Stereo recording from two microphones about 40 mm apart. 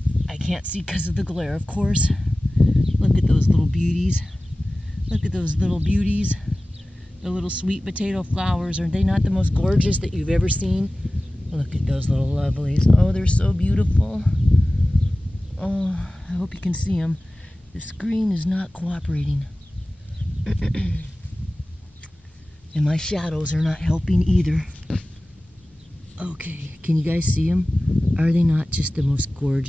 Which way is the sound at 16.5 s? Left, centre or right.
Left.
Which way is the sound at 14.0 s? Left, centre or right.
Centre.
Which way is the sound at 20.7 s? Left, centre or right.
Left.